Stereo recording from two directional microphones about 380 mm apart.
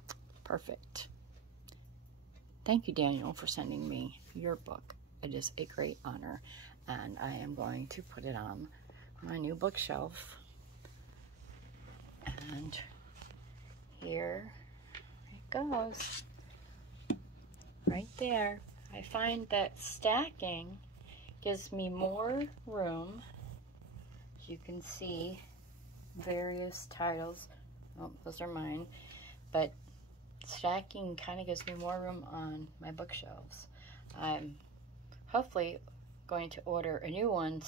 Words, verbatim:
Perfect. Thank you, Daniel, for sending me your book. It is a great honor, and I am going to put it on my new bookshelf. And here it goes. Right there. I find that stacking gives me more room. You can see various titles. Oh, those are mine. But stacking kind of gives me more room on my bookshelves. I'm hopefully going to order a new one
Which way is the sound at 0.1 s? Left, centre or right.
Right.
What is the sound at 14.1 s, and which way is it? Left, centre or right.
A woman's voice, centre.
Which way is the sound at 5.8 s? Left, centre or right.
Right.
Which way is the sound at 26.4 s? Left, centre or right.
Centre.